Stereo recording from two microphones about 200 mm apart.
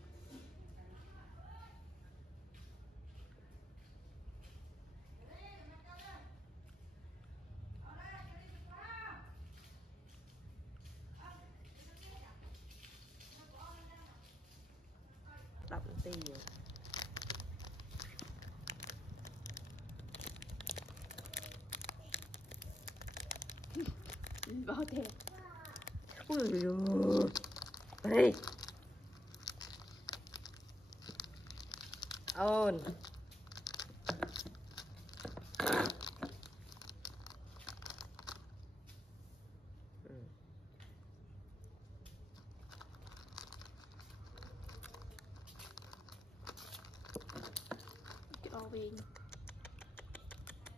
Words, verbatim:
Đậm tì rồi. Bao tiền. Ui dồi ôi. Ôn. Cho bên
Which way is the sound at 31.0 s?
20° left (ahead or behind).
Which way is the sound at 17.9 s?
15° left (ahead or behind).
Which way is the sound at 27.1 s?
20° left (ahead or behind).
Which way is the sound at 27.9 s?
Centre (ahead or behind).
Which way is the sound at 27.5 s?
20° left (ahead or behind).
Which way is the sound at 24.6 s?
10° left (ahead or behind).